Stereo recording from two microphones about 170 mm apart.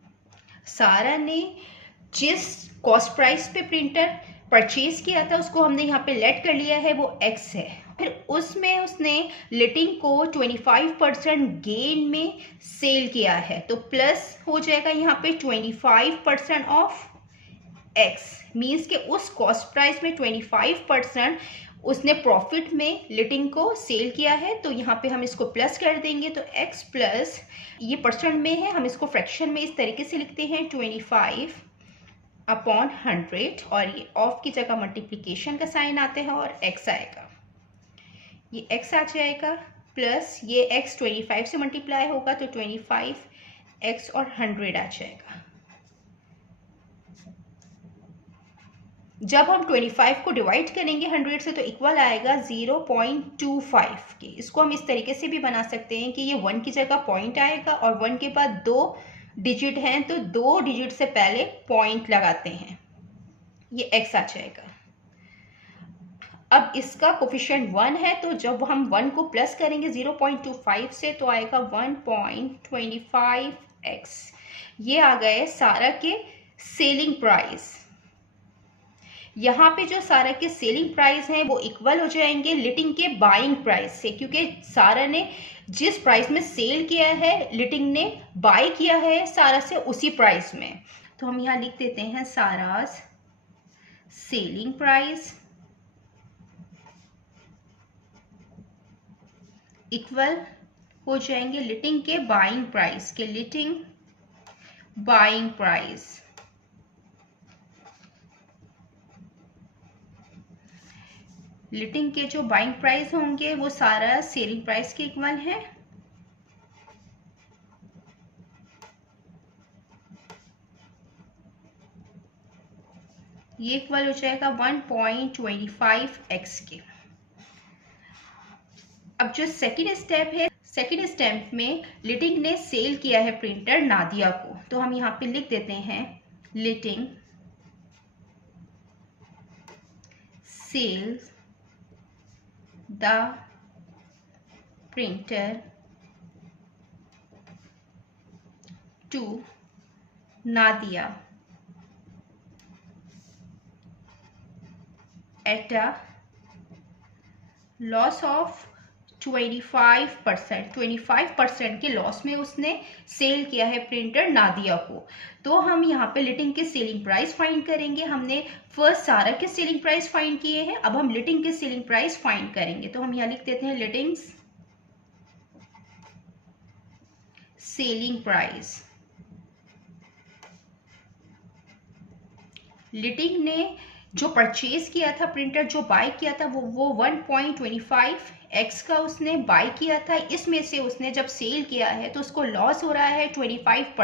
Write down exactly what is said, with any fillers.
सारा ने जिस कॉस्ट प्राइस पे प्रिंटर परचेज किया था उसको हमने यहाँ पे लेट कर लिया है, वो एक्स है। फिर उसमें उसने लिटिंग को पच्चीस परसेंट गेन में सेल किया है, तो प्लस हो जाएगा यहाँ पे पच्चीस परसेंट ऑफ एक्स, मीन्स के उस कॉस्ट प्राइस में पच्चीस परसेंट उसने प्रॉफिट में लिटिंग को सेल किया है, तो यहाँ पे हम इसको प्लस कर देंगे, तो x प्लस ये परसेंट में है, हम इसको फ्रैक्शन में इस तरीके से लिखते हैं पच्चीस अपॉन हंड्रेड, और ये ऑफ की जगह मल्टीप्लिकेशन का साइन आता है और x आएगा, ये x आ जाएगा, प्लस ये x पच्चीस से मल्टीप्लाई होगा तो पच्चीस x और हंड्रेड आ जाएगा। जब हम पच्चीस को डिवाइड करेंगे हंड्रेड से तो इक्वल आएगा ज़ीरो पॉइंट टू फाइव के। इसको हम इस तरीके से भी बना सकते हैं कि ये वन की जगह पॉइंट आएगा और वन के बाद दो डिजिट हैं तो दो डिजिट से पहले पॉइंट लगाते हैं, ये x आ जाएगा। अब इसका कोफिशिएंट वन है, तो जब हम वन को प्लस करेंगे ज़ीरो पॉइंट टू फाइव से तो आएगा one point two five x. ये आ गए सारा के सेलिंग प्राइस। यहाँ पे जो सारा के सेलिंग प्राइस हैं वो इक्वल हो जाएंगे लिटिंग के बाइंग प्राइस से, क्योंकि सारा ने जिस प्राइस में सेल किया है लिटिंग ने बाय किया है सारा से उसी प्राइस में। तो हम यहाँ लिख देते हैं सारास सेलिंग प्राइस इक्वल हो जाएंगे लिटिंग के बाइंग प्राइस के, लिटिंग बाइंग प्राइस। लिटिंग के जो बाइंग प्राइस होंगे वो सारा सेलिंग प्राइस के इक्वल है। ये इक्वल हो जाएगा one point two five x के। अब जो सेकंड स्टेप है, सेकंड स्टेप में लिटिंग ने सेल किया है प्रिंटर नादिया को, तो हम यहाँ पे लिख देते हैं लिटिंग sales the printer to Nadia at a loss of twenty-five percent, twenty-five percent के लॉस में उसने सेल किया है प्रिंटर नादिया को। तो हम यहाँ पे लिटिंग के सेलिंग प्राइस फाइंड करेंगे। हमने फर्स्ट सारा के सेलिंग प्राइस फाइंड किए हैं, अब हम लिटिंग के सेलिंग प्राइस फाइंड करेंगे। तो हम यहाँ लिख देते हैं लिटिंग सेलिंग प्राइस। लिटिंग ने जो परचेज किया था प्रिंटर, जो बाय किया था वो वो one point two five x का उसने बाय किया था। इसमें से उसने जब सेल किया है तो उसको लॉस हो रहा है पच्चीस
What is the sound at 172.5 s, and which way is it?
Speech, 60° left (ahead or behind).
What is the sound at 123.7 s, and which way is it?
A woman's voice, 65° left (ahead or behind).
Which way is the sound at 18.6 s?
50° left (ahead or behind).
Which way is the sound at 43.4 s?
50° left (ahead or behind).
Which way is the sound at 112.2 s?
65° left (ahead or behind).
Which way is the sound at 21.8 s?
50° left (ahead or behind).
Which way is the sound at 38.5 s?
50° left (ahead or behind).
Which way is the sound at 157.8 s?
60° left (ahead or behind).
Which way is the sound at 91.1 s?
65° left (ahead or behind).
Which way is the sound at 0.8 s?
50° left (ahead or behind).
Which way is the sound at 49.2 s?
45° left (ahead or behind).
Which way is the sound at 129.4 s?
65° left (ahead or behind).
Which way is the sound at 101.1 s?
70° left (ahead or behind).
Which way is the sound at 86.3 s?
45° left (ahead or behind).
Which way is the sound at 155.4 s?
60° left (ahead or behind).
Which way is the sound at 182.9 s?
60° left (ahead or behind).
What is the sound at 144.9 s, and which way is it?
A woman's voice, 60° left (ahead or behind).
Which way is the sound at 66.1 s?
45° left (ahead or behind).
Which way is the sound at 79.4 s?
45° left (ahead or behind).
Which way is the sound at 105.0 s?
65° left (ahead or behind).